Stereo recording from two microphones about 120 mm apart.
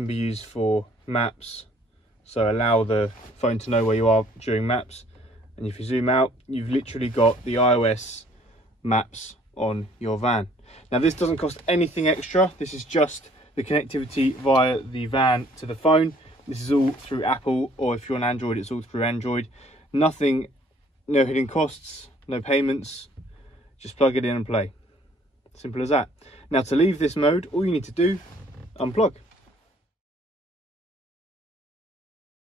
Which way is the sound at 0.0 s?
60° left (ahead or behind).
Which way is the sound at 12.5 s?
70° left (ahead or behind).